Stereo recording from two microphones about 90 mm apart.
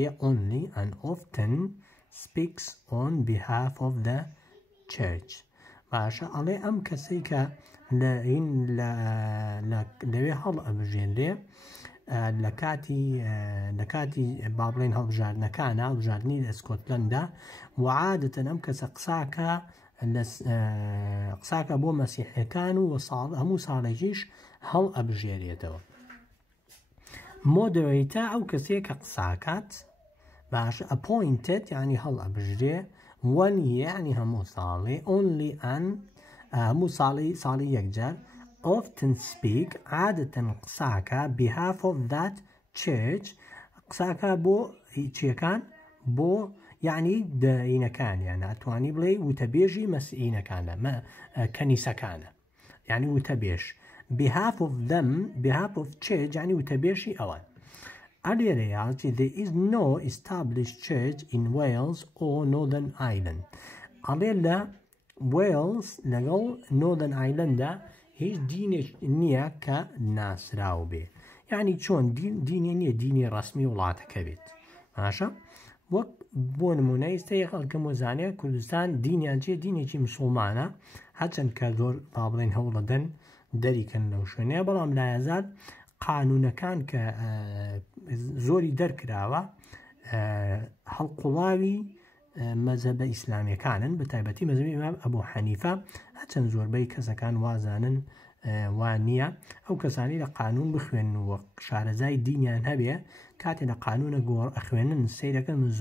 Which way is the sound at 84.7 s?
25° left (ahead or behind).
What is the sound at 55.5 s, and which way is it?
Speech, 25° left (ahead or behind).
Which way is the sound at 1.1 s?
30° left (ahead or behind).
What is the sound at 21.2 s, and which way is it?
Speech, 40° left (ahead or behind).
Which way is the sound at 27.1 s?
20° left (ahead or behind).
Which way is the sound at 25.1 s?
75° left (ahead or behind).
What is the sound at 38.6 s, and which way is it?
Speech, 25° left (ahead or behind).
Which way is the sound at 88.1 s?
30° left (ahead or behind).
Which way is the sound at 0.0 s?
45° left (ahead or behind).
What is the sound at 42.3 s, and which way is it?
Speech, 35° left (ahead or behind).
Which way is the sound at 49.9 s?
20° left (ahead or behind).